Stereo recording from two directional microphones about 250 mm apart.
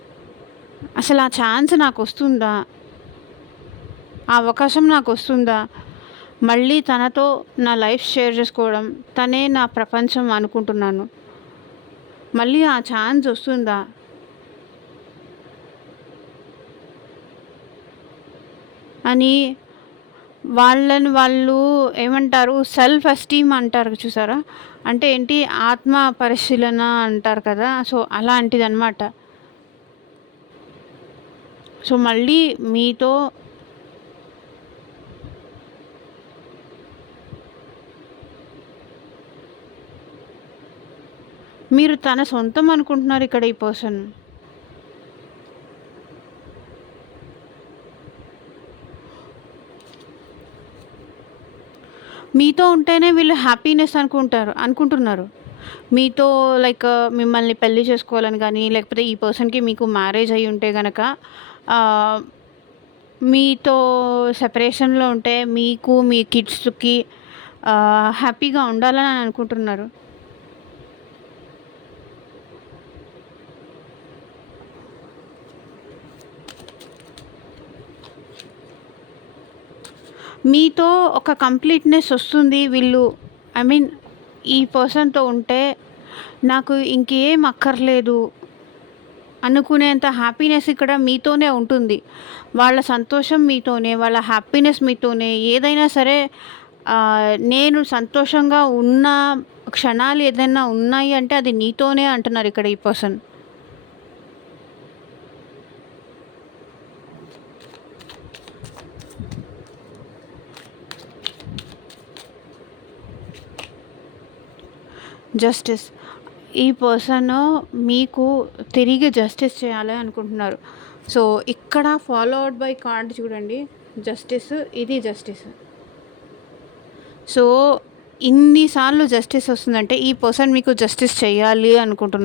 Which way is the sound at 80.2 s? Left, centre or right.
Left.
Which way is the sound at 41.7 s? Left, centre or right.
Left.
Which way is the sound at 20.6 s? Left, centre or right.
Left.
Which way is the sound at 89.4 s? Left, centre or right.
Left.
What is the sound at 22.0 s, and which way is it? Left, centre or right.
A woman's voice, left.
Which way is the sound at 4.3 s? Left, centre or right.
Left.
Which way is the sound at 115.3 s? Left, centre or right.
Left.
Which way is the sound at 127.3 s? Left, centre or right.
Left.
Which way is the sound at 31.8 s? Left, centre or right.
Left.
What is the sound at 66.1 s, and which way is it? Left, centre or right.
A woman's voice, left.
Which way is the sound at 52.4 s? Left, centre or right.
Left.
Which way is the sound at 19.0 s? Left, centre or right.
Left.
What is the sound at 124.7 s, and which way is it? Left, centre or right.
Speech, centre.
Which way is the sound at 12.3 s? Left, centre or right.
Left.